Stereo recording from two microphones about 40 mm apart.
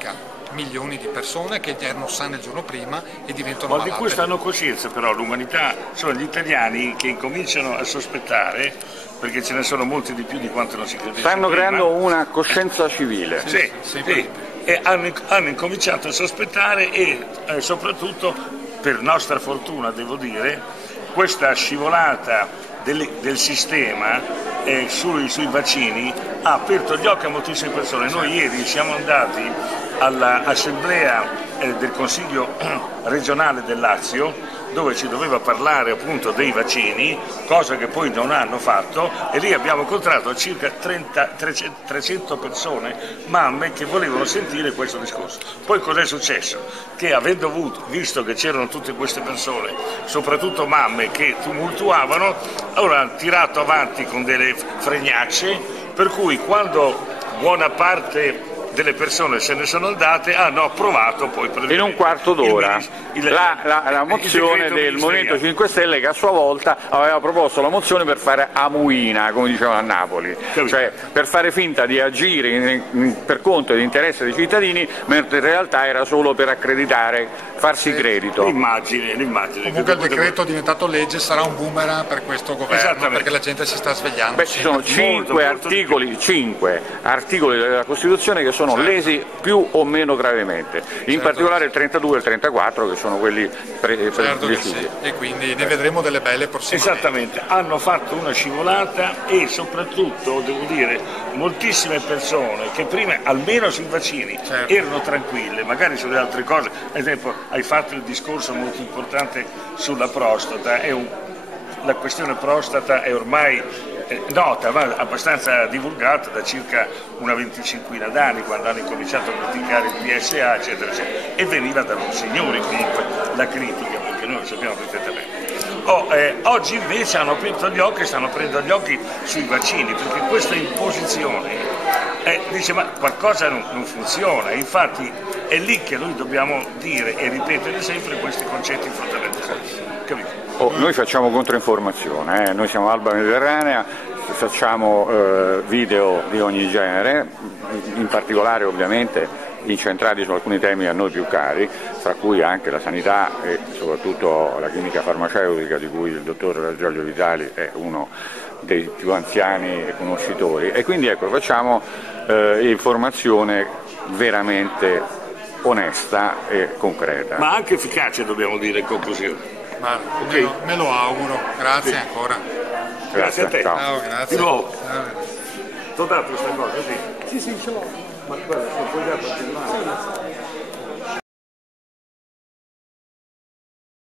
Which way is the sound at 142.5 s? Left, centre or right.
Left.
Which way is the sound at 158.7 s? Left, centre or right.
Left.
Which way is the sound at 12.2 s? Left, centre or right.
Left.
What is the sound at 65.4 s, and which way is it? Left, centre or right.
Speech, left.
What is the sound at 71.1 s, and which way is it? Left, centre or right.
A man's voice, left.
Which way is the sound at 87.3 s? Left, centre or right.
Left.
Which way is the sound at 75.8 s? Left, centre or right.
Left.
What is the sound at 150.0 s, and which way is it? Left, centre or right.
Speech, left.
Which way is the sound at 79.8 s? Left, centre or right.
Centre.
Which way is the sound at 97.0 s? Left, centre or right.
Left.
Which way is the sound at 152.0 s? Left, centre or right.
Left.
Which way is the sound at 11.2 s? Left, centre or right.
Centre.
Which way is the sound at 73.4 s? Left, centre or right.
Left.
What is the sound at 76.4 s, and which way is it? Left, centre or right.
Speech, left.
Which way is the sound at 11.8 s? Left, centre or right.
Left.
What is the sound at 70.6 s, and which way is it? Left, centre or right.
Speech, left.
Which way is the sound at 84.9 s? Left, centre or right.
Left.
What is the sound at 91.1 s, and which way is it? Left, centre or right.
A man's voice, centre.